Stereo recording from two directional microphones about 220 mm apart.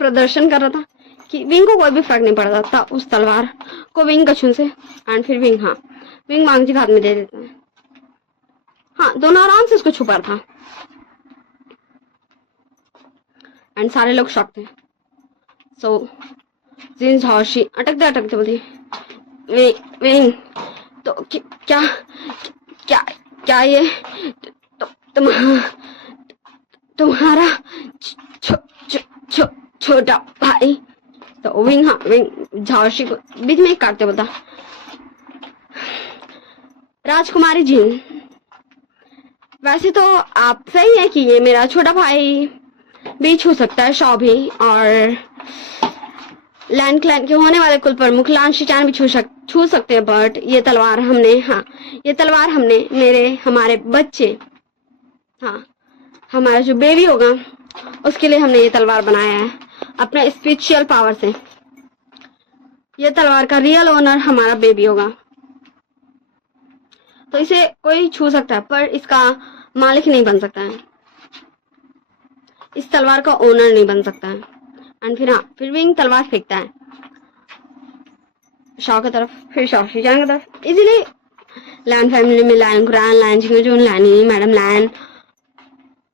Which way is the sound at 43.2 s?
55° left (ahead or behind).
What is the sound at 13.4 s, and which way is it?
Speech, 55° left (ahead or behind).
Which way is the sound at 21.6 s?
55° left (ahead or behind).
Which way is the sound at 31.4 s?
55° left (ahead or behind).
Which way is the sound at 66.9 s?
50° left (ahead or behind).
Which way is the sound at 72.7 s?
50° left (ahead or behind).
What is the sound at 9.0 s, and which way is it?
A woman's voice, 50° left (ahead or behind).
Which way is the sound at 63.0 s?
50° left (ahead or behind).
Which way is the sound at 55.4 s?
50° left (ahead or behind).